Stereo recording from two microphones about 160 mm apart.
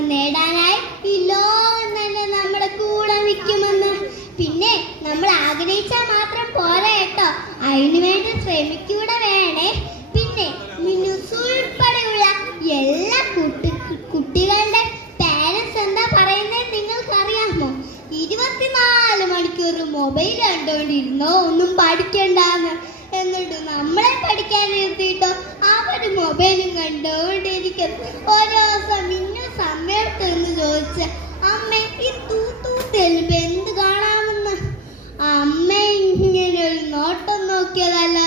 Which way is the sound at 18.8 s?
60° left (ahead or behind).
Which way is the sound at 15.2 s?
60° left (ahead or behind).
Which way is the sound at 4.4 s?
60° left (ahead or behind).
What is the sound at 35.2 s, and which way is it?
Child singing, 60° left (ahead or behind).